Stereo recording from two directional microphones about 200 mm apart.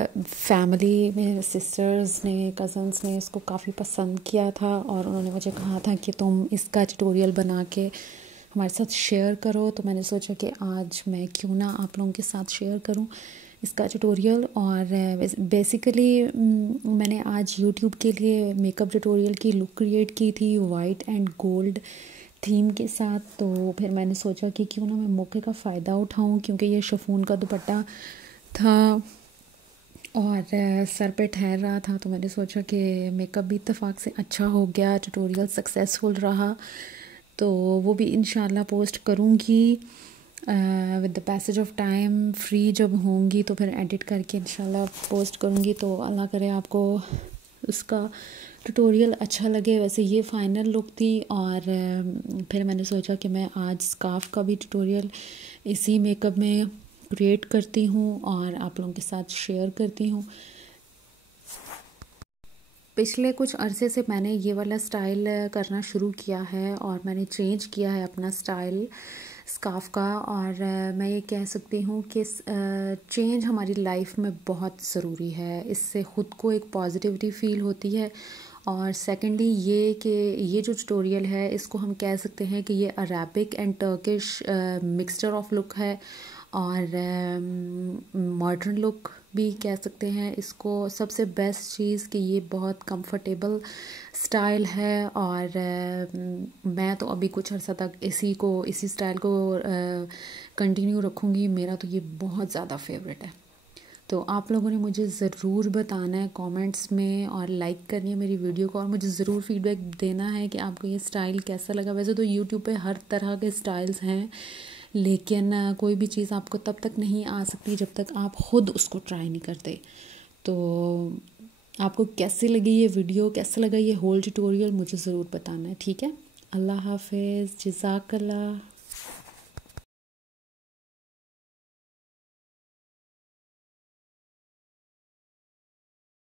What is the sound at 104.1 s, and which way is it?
Speech, 20° right (ahead or behind).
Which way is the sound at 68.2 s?
15° right (ahead or behind).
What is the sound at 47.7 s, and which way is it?
Speech, 45° right (ahead or behind).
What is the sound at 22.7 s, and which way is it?
Speech, 35° right (ahead or behind).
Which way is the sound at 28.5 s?
50° right (ahead or behind).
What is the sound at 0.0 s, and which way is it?
Speech, 40° right (ahead or behind).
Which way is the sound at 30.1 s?
50° right (ahead or behind).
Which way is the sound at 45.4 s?
30° right (ahead or behind).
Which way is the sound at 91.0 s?
20° right (ahead or behind).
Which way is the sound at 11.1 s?
45° right (ahead or behind).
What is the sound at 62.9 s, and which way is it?
Speech, 15° right (ahead or behind).